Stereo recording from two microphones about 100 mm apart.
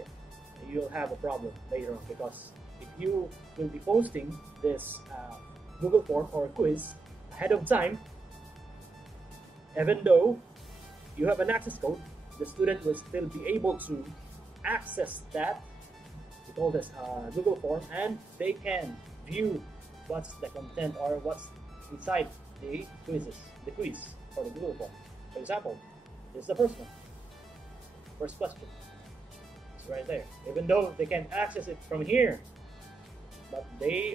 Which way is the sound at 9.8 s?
15° right (ahead or behind).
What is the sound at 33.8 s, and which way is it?
Speech, 10° right (ahead or behind).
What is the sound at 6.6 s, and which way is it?
Music, 15° right (ahead or behind).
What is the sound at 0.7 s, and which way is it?
Speech, 10° right (ahead or behind).